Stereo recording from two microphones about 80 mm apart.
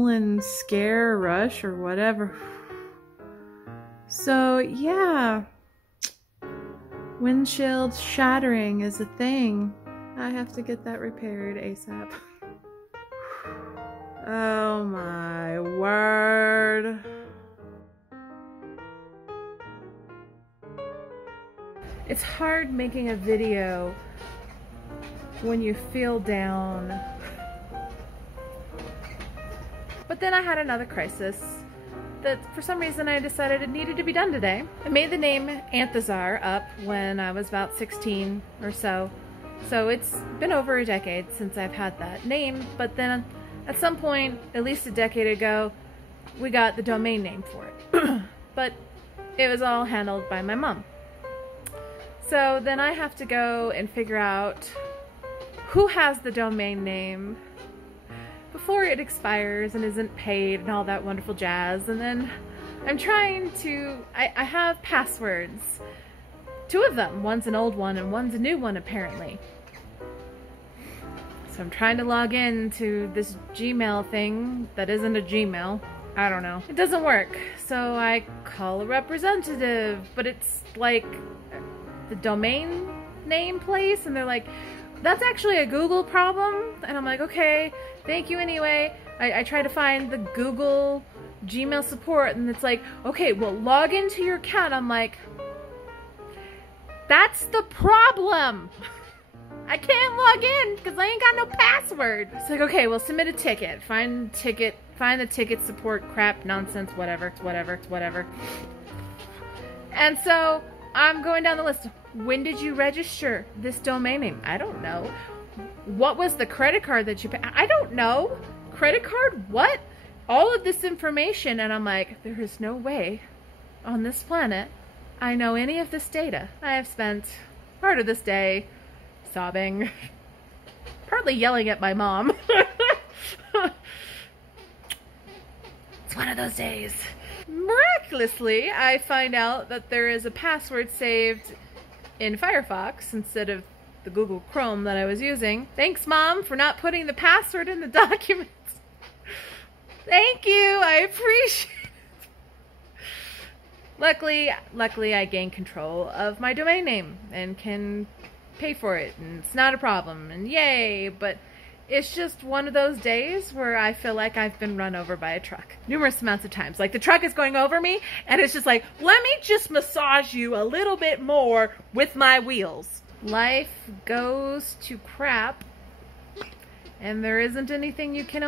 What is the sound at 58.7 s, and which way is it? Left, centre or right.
A woman's voice, left.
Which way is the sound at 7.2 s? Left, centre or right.
Left.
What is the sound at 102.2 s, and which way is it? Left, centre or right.
A woman's voice, left.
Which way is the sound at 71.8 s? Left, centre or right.
Left.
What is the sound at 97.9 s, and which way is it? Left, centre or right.
A child's voice, left.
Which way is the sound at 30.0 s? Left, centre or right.
Left.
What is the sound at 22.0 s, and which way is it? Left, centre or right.
Speech, left.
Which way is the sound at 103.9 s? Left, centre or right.
Left.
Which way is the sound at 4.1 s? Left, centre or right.
Left.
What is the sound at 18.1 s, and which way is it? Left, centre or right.
Music, right.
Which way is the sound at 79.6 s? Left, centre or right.
Left.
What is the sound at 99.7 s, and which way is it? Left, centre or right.
A woman's voice, left.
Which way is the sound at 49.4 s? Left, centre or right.
Left.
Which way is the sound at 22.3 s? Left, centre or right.
Left.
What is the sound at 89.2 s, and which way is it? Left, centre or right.
A woman's voice, left.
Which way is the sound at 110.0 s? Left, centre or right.
Left.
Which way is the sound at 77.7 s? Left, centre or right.
Left.